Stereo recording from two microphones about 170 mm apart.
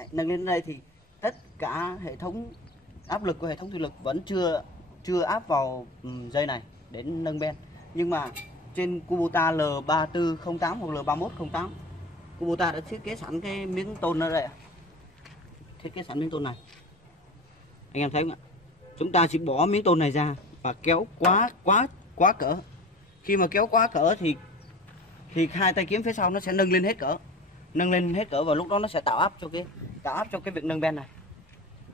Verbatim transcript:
Nâng lên đây thì tất cả hệ thống áp lực của hệ thống thủy lực vẫn chưa chưa áp vào dây này đến nâng ben. Nhưng mà trên Kubota L ba tư không tám hoặc L ba mốt không tám, Kubota đã thiết kế sẵn cái miếng tôn ở đây. Thiết kế sẵn miếng tôn này. Anh em thấy không ạ? Chúng ta chỉ bỏ miếng tôn này ra và kéo quá quá quá cỡ. Khi mà kéo quá cỡ thì thì hai tay kiếm phía sau nó sẽ nâng lên hết cỡ. Nâng lên hết cỡ và lúc đó nó sẽ tạo áp cho cái tạo áp cho cái việc nâng ben này.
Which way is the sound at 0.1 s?
20° left (ahead or behind).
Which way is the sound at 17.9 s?
40° left (ahead or behind).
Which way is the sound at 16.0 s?
30° left (ahead or behind).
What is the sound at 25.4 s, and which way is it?
Speech, 40° left (ahead or behind).